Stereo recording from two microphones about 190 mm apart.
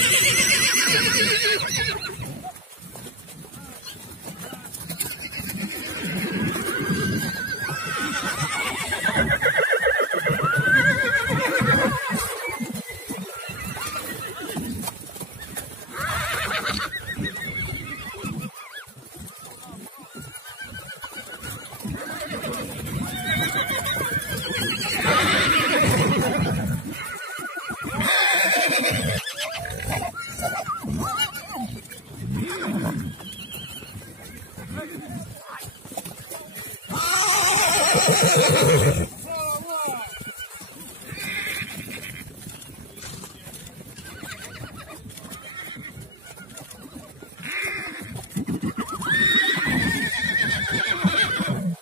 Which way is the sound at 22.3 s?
45° right (ahead or behind).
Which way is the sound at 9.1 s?
60° right (ahead or behind).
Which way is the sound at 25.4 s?
50° right (ahead or behind).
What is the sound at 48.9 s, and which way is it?
Neigh, 20° right (ahead or behind).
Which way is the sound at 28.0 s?
20° right (ahead or behind).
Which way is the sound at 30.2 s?
20° right (ahead or behind).